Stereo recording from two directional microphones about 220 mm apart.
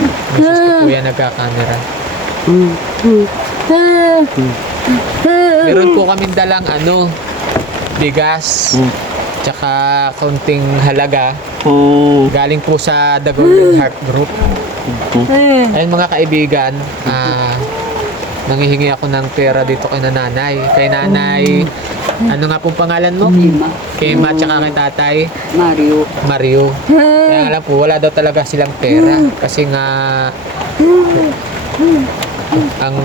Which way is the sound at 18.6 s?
45° right (ahead or behind).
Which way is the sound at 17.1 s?
50° right (ahead or behind).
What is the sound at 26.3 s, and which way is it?
Speech, 50° right (ahead or behind).